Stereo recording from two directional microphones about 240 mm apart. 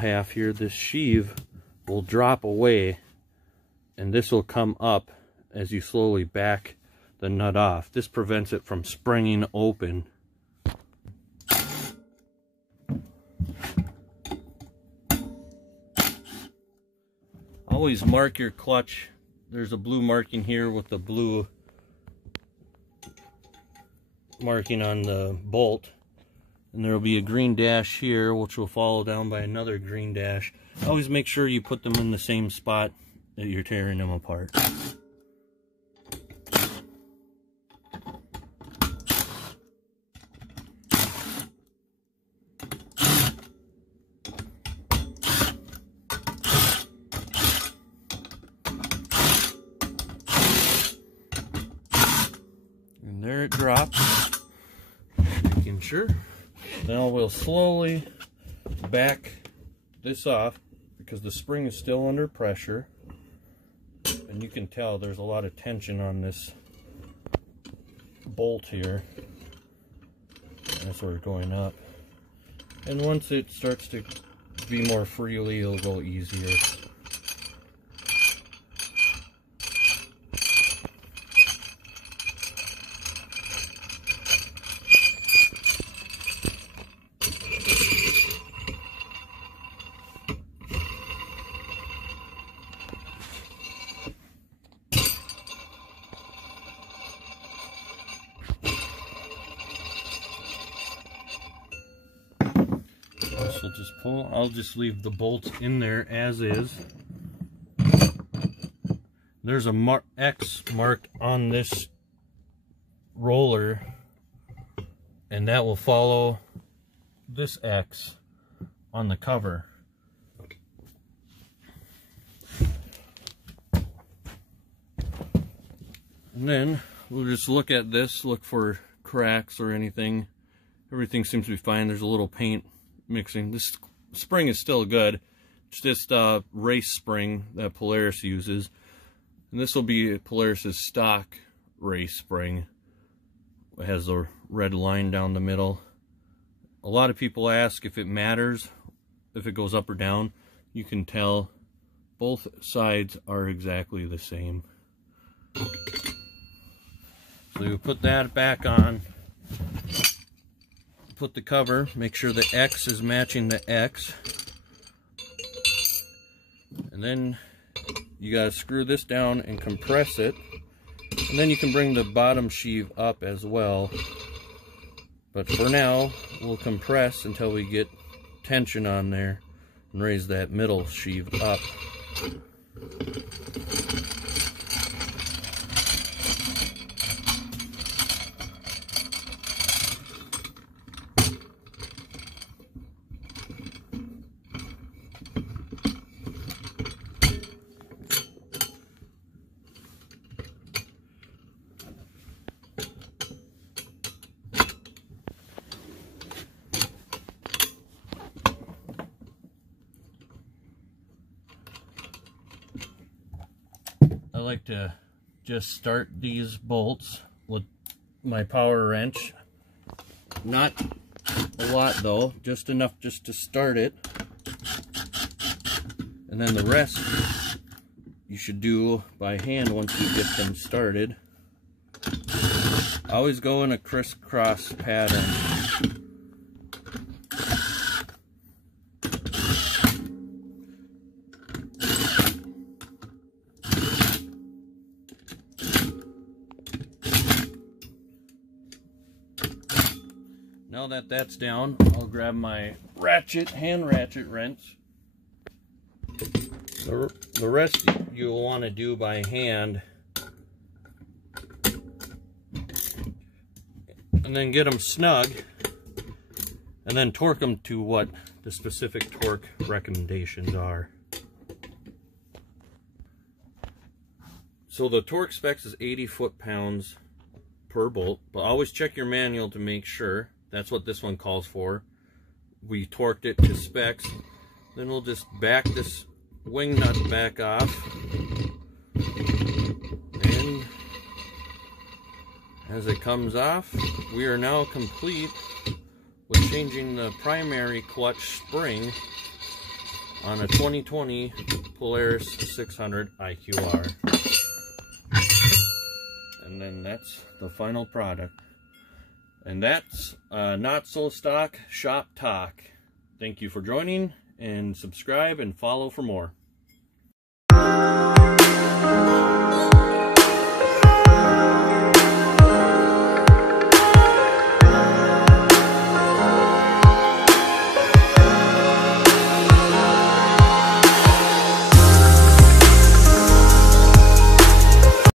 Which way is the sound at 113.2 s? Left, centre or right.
Left.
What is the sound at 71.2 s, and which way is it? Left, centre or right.
Speech, left.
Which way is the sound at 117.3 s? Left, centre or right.
Centre.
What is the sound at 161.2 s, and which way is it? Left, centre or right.
Speech, left.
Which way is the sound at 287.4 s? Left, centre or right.
Left.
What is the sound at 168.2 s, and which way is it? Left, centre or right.
Speech, left.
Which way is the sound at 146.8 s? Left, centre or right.
Left.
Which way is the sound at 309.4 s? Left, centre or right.
Left.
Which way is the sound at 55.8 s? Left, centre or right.
Left.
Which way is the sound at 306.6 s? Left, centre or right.
Left.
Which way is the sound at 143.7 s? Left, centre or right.
Left.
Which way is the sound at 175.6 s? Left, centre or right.
Left.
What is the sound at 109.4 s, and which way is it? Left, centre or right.
Speech, left.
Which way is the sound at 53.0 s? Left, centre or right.
Left.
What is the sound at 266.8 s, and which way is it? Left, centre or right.
Speech, left.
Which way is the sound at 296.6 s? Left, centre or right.
Left.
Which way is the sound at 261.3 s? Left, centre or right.
Centre.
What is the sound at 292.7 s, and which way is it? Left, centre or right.
Mechanisms, left.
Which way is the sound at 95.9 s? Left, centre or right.
Centre.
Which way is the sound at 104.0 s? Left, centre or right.
Left.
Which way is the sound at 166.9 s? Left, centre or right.
Left.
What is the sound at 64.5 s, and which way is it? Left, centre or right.
Speech, left.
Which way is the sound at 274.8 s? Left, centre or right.
Left.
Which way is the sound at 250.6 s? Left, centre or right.
Left.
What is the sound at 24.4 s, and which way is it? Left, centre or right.
Speech, left.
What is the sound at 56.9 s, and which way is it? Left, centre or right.
Speech, left.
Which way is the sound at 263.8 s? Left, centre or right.
Left.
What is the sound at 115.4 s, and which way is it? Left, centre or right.
Speech, left.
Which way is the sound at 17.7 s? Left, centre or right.
Left.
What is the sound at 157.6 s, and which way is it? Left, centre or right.
Speech, left.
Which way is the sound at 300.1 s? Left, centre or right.
Left.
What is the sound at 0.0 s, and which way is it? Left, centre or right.
Speech, centre.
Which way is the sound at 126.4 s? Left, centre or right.
Left.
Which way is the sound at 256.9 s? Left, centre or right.
Left.